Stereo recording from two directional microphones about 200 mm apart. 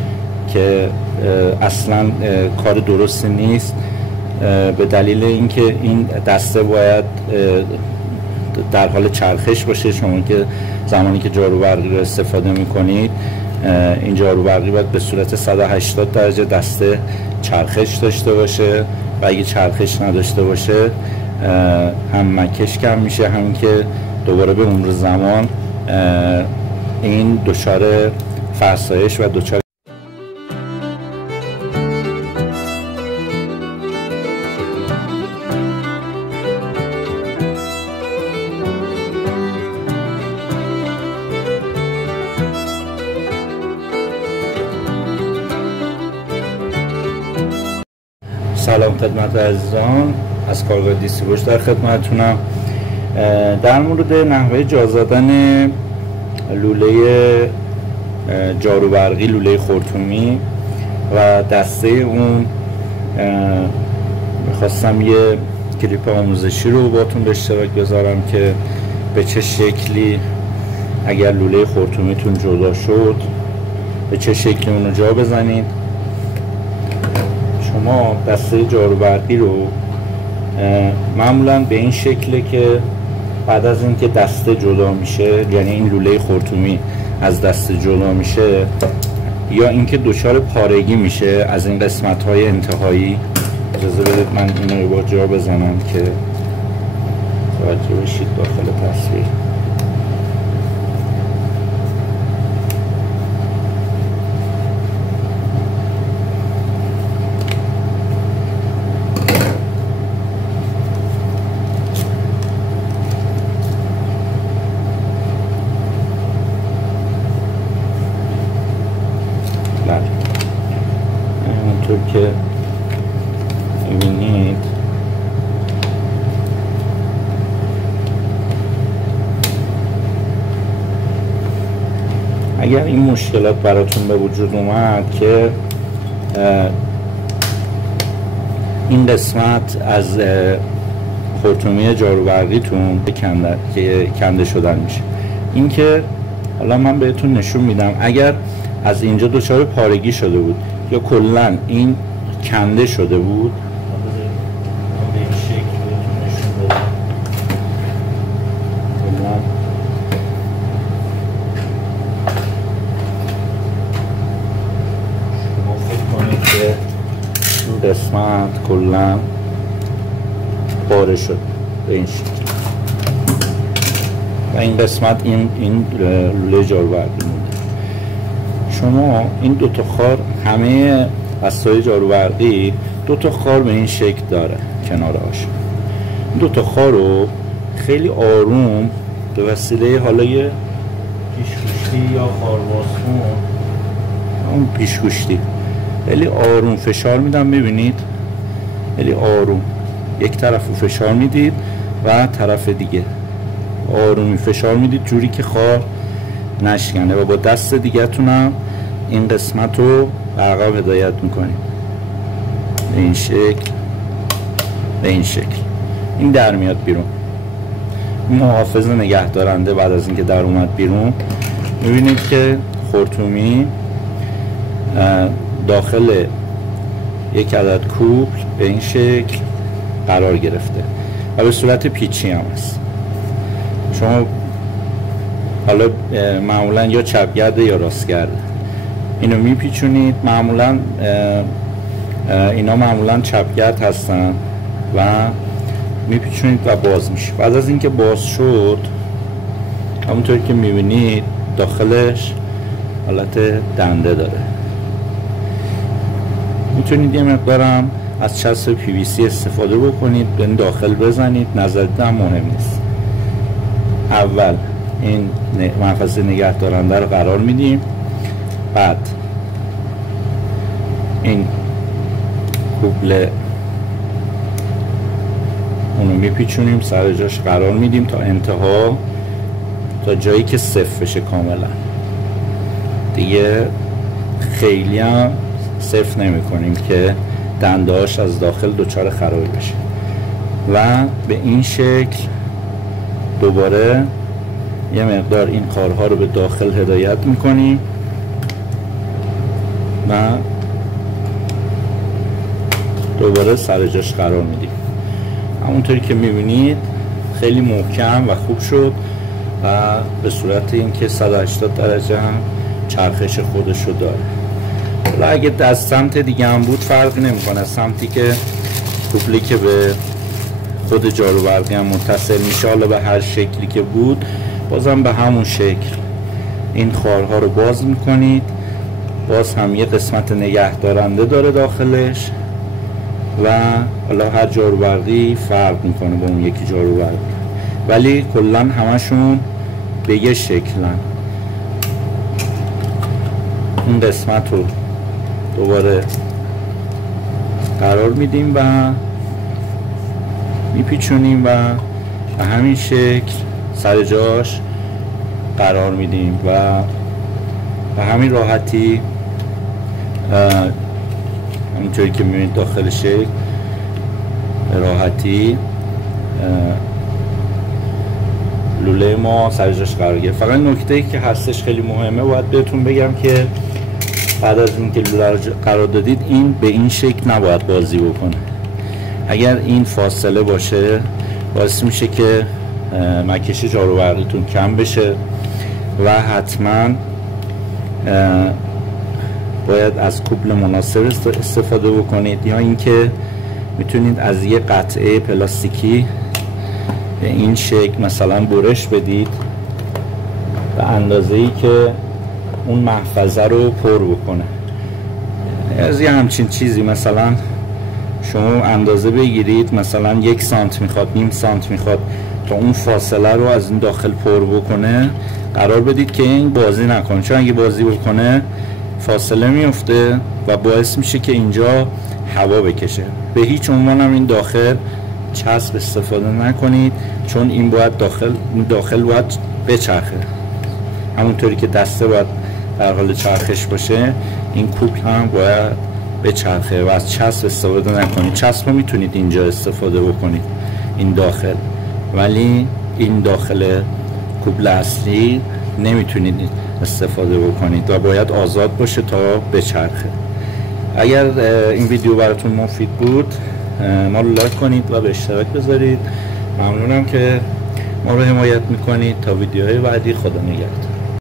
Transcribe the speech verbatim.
که اصلا کار درستی نیست، به دلیل اینکه این دسته باید در حال چرخش باشه. شما که زمانی که جارو برقی رو استفاده میکنید، این جارو برقی باید به صورت صد و هشتاد درجه دسته چرخش داشته باشه و اگه چرخش نداشته باشه هم مکش کم میشه، همین که دوباره به عمر زمان این دچار فرسایش و دچار سلام خدمت عزیزان، از کارگاه دیستریبوش در خدمتتونم. در مورد نحوه جا زدن لوله جارو برقی، لوله خرطومی و دسته اون میخواستم یه کلیپ آموزشی رو باتون به اشتراک بذارم که به چه شکلی اگر لوله خرطومیتون جدا شد به چه شکلی اونو جا بزنید. شما دسته جارو برقی رو معمولا به این شکله که بعد از اینکه دسته جدا میشه، یعنی این لوله خرطومی از دسته جدا میشه یا اینکه دچار پارگی میشه از این قسمت های انتهایی، اجازه بدید من اینو با جا بزنم که توجه بشید داخل تصویر. همونطور که می‌بینید اگر این مشکلات براتون به وجود اومد که این قسمت از خرطومی جارو برقیتون کنده شدن میشه، این که حالا من بهتون نشون میدم اگر از اینجا دچار پارگی شده بود یا کلا این کنده شده بود، به این شکل بهتون نشون بدم کلا شما فکر کنید که این قسمت کلا پاره شد به این شکل و این قسمت این این لوله جارو برقی مونده. شما این دو تا خار، همه دستای جارو برقی دو تا خار به این شکل داره کنارهاش. این دو تا خار رو خیلی آروم به وسیله حالا یه پیشگوشتی یا خاربازکن، اون پیشگوشتی خیلی آروم فشار میدم. میبینید خیلی آروم یک طرف رو فشار میدید و طرف دیگه آرومی فشار میدید جوری که خار نشکنه و با دست دیگه تونم این قسمت رو به عقب هدایت میکنیم به این شکل، به این شکل این در میاد بیرون. محافظ نگه دارنده بعد از اینکه در اومد بیرون میبینید که خرطومی داخل یک عدد کوپل به این شکل قرار گرفته و به صورت پیچی هم هست. شما حالا معمولا یا چپگرده یا راستگرده اینو میپیچونید. معمولا اینا معمولا چپگرد هستن و میپیچونید و باز میشه. بعد از اینکه باز شد همونطوری که میبینید داخلش حالت دنده داره. میتونید یه مقدارم از چسب پی وی سی استفاده بکنید، به داخل بزنید، نظر دیدن مهم نیست. اول این محفظه نگه دارنده رو قرار میدیم، بعد این کوبل اونو میپیچونیم، سر جاش قرار میدیم تا انتها، تا جایی که صفر بشه کاملا. دیگه خیلی هم صفر نمی کنیم که دندهاش از داخل دچار خرابی بشه و به این شکل دوباره یه مقدار این کارها رو به داخل هدایت میکنیم و دوباره سر جاش قرار میدیم. همونطوری که میبینید خیلی محکم و خوب شد و به صورت اینکه صد و هشتاد درجه هم چرخش خودش رو داره. حالا اگه از سمت دیگه هم بود فرقی نمیکنه، از سمتی که کوبلی که به خود جارو برقی هم متصل میشه، حالا به هر شکلی که بود بازم به همون شکل این خارها رو باز میکنید. باز هم یه قسمت نگه دارنده داره داخلش و حالا هر جارو برقی فرق میکنه با اون یکی جارو برقی، ولی کلا همشون به یه شکلن. این قسمت رو دوباره قرار میدیم و میپیچونیم و به همین شکل سر جاش قرار میدیم و به همین راحتی همینطوری که میبینید داخل شکل راحتی لوله ما سر جاش قرار گرفت. فقط نکته‌ای که هستش خیلی مهمه، باید بهتون بگم که بعد از اینکه لوله رو قرار دادید این به این شکل نباید بازی بکنه. اگر این فاصله باشه باعث میشه که مکش جارو برقیتون کم بشه و حتما باید از کوبل مناسب استفاده بکنید، یا اینکه میتونید از یه قطعه پلاستیکی به این شکل مثلا برش بدید به اندازه‌ای که اون محفظه رو پر بکنه. از یه همچین چیزی مثلا شما اندازه بگیرید، مثلا یک سانت میخواد، نیم سانت میخواد، تا اون فاصله رو از این داخل پر بکنه قرار بدید که این بازی نکنه، چون اگه بازی بکنه فاصله میفته و باعث میشه که اینجا هوا بکشه. به هیچ عنوان هم این داخل چسب استفاده نکنید، چون این باید داخل داخل باید بچرخه، همونطوری که دسته باید در حال چرخش باشه این کوبل هم باید بچرخه و از چسب استفاده نکنید. چسب رو میتونید اینجا استفاده بکنید این داخل، ولی این داخل کوبل اصلی نمیتونید استفاده بکنید و باید آزاد باشه تا بچرخه. اگر این ویدیو براتون مفید بود ما رو لایک کنید و به اشتراک بذارید. ممنونم که ما رو حمایت میکنید. تا ویدیوهای بعدی، خدا نگهدار.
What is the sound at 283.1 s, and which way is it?
Speech, 45° right (ahead or behind).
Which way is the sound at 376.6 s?
50° right (ahead or behind).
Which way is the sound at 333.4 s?
55° right (ahead or behind).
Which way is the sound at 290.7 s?
50° right (ahead or behind).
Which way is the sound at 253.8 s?
45° right (ahead or behind).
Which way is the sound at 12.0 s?
45° right (ahead or behind).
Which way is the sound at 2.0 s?
45° right (ahead or behind).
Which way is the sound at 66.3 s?
55° right (ahead or behind).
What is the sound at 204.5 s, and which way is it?
Speech, 45° right (ahead or behind).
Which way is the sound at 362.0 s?
55° right (ahead or behind).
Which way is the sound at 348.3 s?
55° right (ahead or behind).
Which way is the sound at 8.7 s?
45° right (ahead or behind).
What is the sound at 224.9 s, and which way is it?
Speech, 45° right (ahead or behind).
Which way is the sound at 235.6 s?
45° right (ahead or behind).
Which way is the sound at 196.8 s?
45° right (ahead or behind).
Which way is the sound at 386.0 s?
50° right (ahead or behind).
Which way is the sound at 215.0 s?
50° right (ahead or behind).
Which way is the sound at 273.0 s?
45° right (ahead or behind).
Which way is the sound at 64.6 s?
50° right (ahead or behind).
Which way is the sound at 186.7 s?
40° right (ahead or behind).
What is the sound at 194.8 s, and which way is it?
Speech, 45° right (ahead or behind).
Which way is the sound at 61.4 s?
50° right (ahead or behind).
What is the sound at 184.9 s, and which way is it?
Speech, 40° right (ahead or behind).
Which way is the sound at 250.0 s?
35° right (ahead or behind).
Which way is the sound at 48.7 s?
50° right (ahead or behind).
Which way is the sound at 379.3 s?
50° right (ahead or behind).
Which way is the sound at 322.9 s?
50° right (ahead or behind).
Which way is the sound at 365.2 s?
50° right (ahead or behind).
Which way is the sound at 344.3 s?
50° right (ahead or behind).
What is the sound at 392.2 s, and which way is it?
Speech, 50° right (ahead or behind).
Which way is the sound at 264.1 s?
40° right (ahead or behind).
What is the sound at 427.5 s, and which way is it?
Speech, 55° right (ahead or behind).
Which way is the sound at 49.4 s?
50° right (ahead or behind).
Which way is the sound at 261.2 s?
45° right (ahead or behind).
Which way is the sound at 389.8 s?
45° right (ahead or behind).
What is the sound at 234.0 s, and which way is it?
Speech, 45° right (ahead or behind).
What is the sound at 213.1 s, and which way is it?
Speech, 50° right (ahead or behind).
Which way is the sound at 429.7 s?
55° right (ahead or behind).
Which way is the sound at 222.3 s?
45° right (ahead or behind).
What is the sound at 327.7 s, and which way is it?
Speech, 50° right (ahead or behind).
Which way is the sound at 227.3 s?
45° right (ahead or behind).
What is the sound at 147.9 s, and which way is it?
Speech, 50° right (ahead or behind).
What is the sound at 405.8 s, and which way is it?
Speech, 50° right (ahead or behind).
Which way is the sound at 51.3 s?
50° right (ahead or behind).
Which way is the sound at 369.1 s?
30° right (ahead or behind).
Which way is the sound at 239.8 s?
45° right (ahead or behind).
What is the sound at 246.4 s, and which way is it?
A man's voice, 45° right (ahead or behind).